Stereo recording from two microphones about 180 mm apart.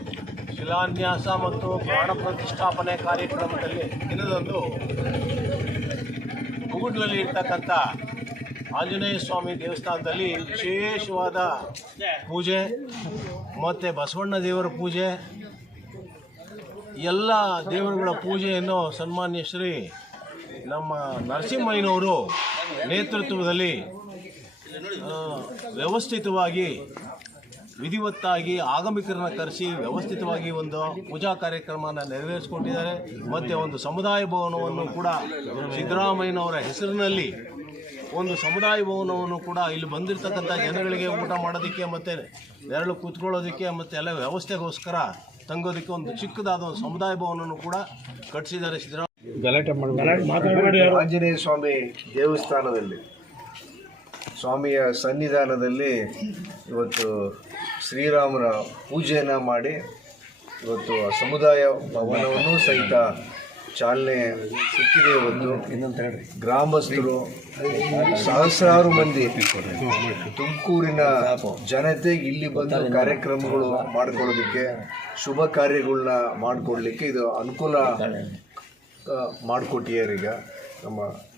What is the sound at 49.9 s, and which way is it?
A man's voice, 70° right (ahead or behind).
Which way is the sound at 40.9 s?
5° left (ahead or behind).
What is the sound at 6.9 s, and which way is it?
A man's voice, centre (ahead or behind).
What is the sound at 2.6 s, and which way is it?
A man's voice, centre (ahead or behind).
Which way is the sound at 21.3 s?
Centre (ahead or behind).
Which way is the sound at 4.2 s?
5° right (ahead or behind).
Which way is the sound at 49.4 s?
40° right (ahead or behind).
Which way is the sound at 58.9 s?
10° right (ahead or behind).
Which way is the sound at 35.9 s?
Centre (ahead or behind).